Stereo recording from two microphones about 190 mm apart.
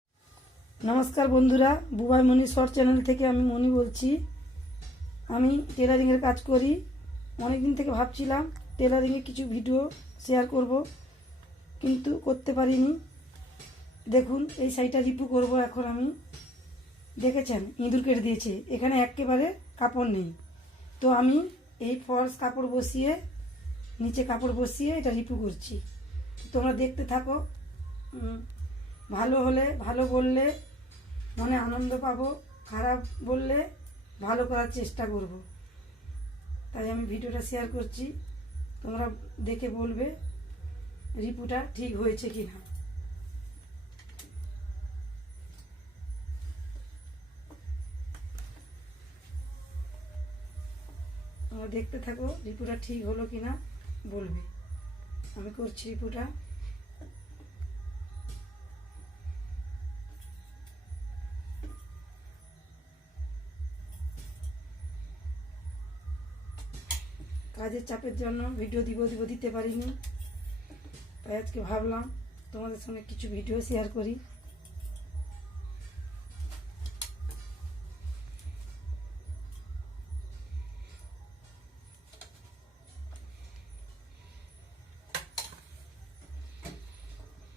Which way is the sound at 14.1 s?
30° left (ahead or behind).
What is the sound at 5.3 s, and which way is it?
A woman's voice, 30° left (ahead or behind).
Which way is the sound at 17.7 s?
30° left (ahead or behind).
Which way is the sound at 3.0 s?
15° left (ahead or behind).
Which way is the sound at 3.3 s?
30° left (ahead or behind).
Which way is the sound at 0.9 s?
25° left (ahead or behind).